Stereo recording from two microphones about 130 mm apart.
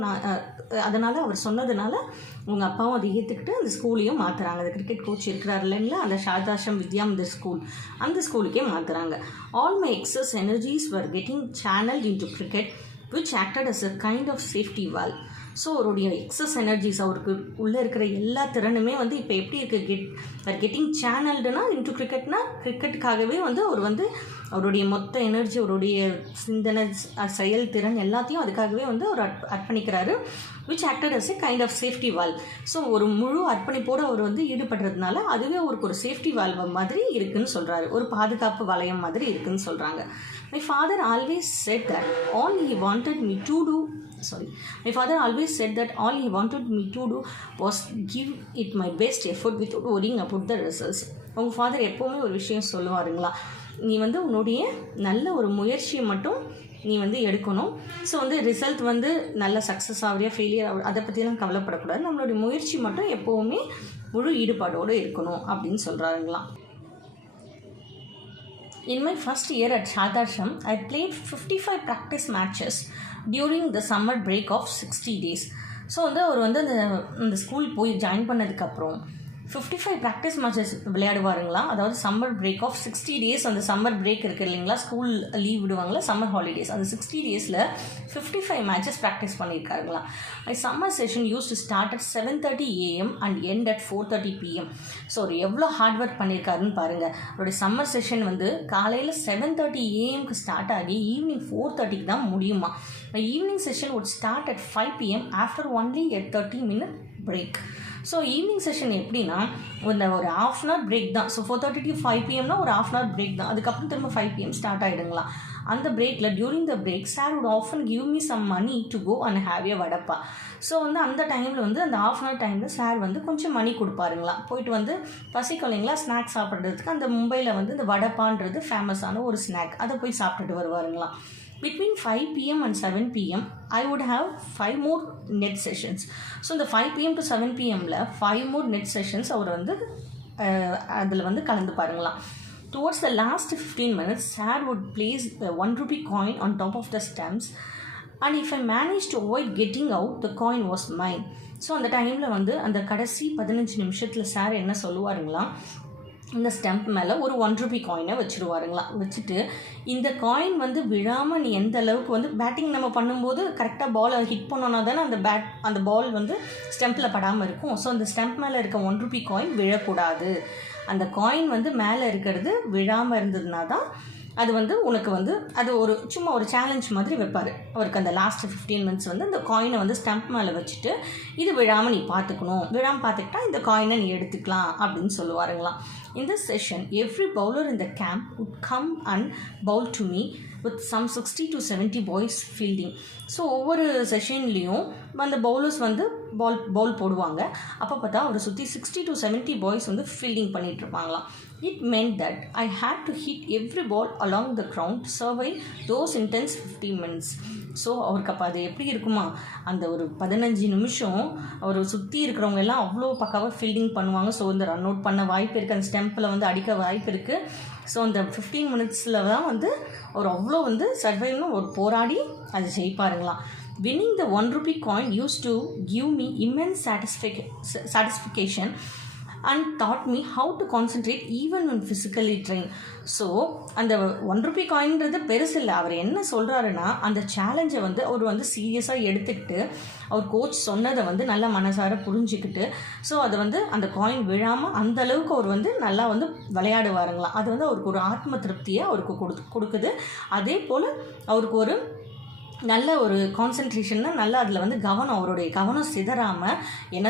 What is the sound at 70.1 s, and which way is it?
A woman's voice, 30° left (ahead or behind).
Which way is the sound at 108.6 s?
25° left (ahead or behind).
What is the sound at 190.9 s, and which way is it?
A woman's voice, 30° left (ahead or behind).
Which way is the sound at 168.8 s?
25° left (ahead or behind).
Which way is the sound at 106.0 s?
25° left (ahead or behind).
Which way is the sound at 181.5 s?
25° left (ahead or behind).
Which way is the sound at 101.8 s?
20° left (ahead or behind).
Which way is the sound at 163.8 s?
25° left (ahead or behind).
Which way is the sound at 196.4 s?
25° left (ahead or behind).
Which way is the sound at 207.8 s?
25° left (ahead or behind).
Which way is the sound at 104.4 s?
25° left (ahead or behind).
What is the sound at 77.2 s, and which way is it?
A woman's voice, 25° left (ahead or behind).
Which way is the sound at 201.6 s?
30° left (ahead or behind).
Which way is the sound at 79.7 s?
25° left (ahead or behind).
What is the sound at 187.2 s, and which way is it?
A woman's voice, 25° left (ahead or behind).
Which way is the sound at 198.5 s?
25° left (ahead or behind).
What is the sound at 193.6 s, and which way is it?
A woman's voice, 25° left (ahead or behind).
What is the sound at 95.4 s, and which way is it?
A woman's voice, 25° left (ahead or behind).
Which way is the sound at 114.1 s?
25° left (ahead or behind).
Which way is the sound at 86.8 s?
25° left (ahead or behind).